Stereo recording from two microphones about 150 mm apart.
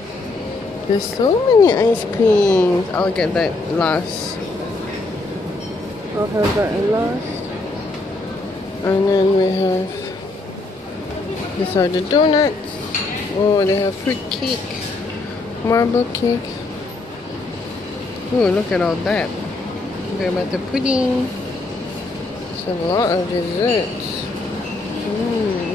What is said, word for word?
There's so many ice creams. I'll get that last. I'll have that last. And then we have, these are the donuts. Oh, they have fruit cake, marble cake. Oh, look at all that. What about the pudding? It's a lot of desserts. Mm.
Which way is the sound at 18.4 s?
5° left (ahead or behind).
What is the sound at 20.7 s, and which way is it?
Speech, 5° right (ahead or behind).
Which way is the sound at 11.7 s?
25° left (ahead or behind).